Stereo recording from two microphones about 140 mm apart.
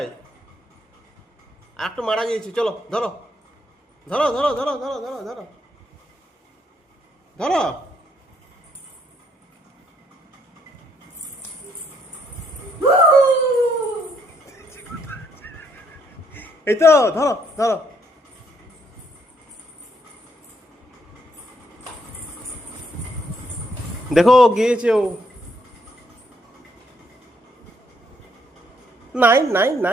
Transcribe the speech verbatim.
আর একটু মারা গিয়েছি, চলো ধরো ধরো ধরো ধরো ধরো ধরো ধরো ধরো। এই তো ধরো ধরো। দেখো গিয়েছে ও। নাই নাই নাই।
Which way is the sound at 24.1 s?
Centre (ahead or behind).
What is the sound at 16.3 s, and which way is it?
A man's voice, 15° left (ahead or behind).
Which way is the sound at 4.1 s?
5° left (ahead or behind).